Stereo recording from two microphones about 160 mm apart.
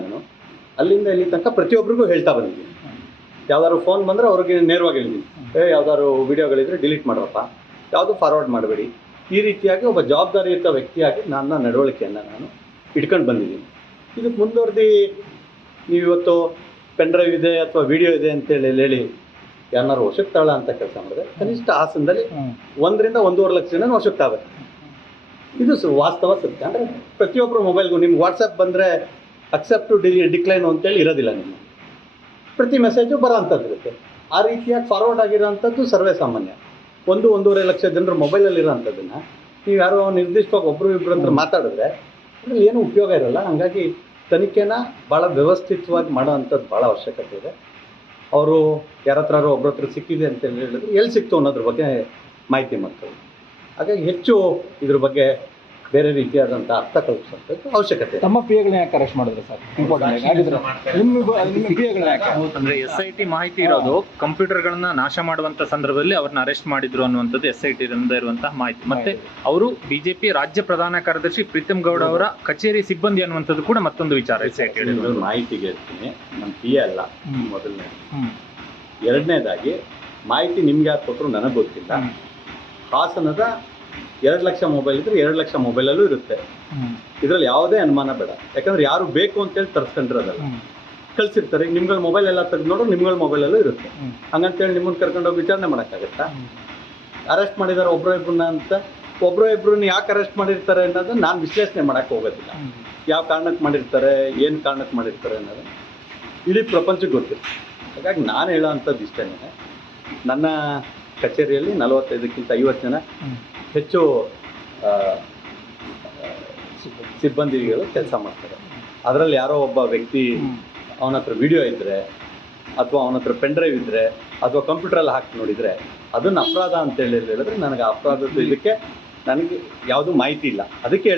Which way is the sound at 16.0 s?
Centre (ahead or behind).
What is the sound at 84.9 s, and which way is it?
Speech, 5° right (ahead or behind).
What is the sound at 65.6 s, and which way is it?
Speech, 20° left (ahead or behind).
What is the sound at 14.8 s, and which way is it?
A man's voice, 5° right (ahead or behind).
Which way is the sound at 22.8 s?
Centre (ahead or behind).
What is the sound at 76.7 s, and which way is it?
Speech, 5° right (ahead or behind).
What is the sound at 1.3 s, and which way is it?
A man's voice, centre (ahead or behind).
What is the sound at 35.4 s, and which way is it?
Speech, centre (ahead or behind).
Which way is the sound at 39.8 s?
5° right (ahead or behind).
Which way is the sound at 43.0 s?
5° right (ahead or behind).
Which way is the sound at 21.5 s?
Centre (ahead or behind).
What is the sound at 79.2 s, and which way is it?
Speech, 5° right (ahead or behind).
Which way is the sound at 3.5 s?
5° right (ahead or behind).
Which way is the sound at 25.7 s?
5° right (ahead or behind).